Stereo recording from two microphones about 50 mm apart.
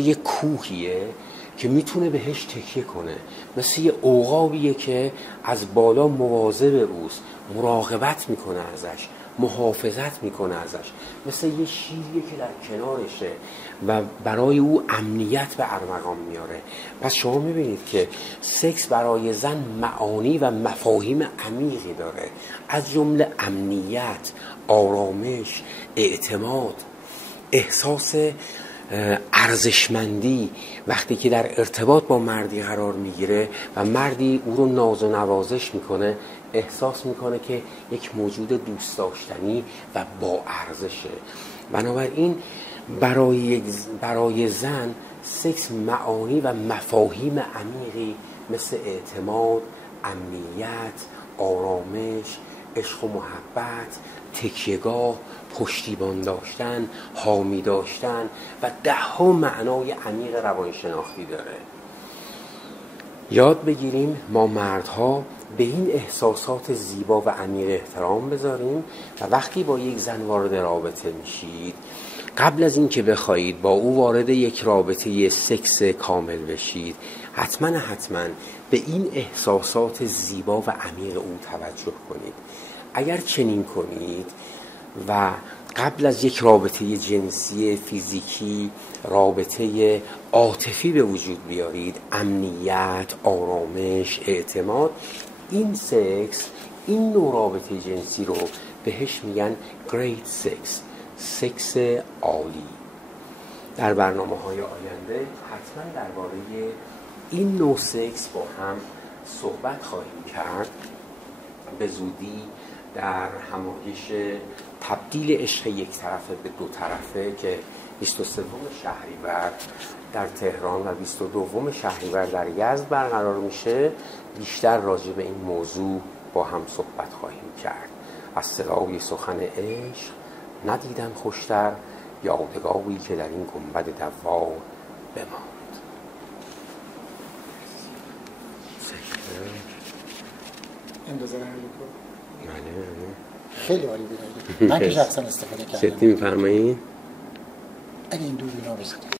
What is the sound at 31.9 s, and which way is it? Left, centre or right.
Speech, left.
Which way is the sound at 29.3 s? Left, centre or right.
Centre.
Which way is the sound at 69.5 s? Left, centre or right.
Left.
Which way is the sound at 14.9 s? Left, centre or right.
Left.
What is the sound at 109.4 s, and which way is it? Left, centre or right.
Speech, left.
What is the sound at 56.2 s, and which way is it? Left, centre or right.
Speech, left.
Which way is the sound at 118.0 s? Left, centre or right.
Left.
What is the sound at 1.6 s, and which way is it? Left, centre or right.
Speech, centre.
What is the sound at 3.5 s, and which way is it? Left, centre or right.
Speech, left.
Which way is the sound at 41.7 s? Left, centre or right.
Centre.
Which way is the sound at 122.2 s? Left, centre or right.
Centre.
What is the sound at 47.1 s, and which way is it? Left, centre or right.
Speech, left.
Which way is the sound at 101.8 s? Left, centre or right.
Centre.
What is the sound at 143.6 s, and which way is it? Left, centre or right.
Speech, left.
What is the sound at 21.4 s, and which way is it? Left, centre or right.
Speech, left.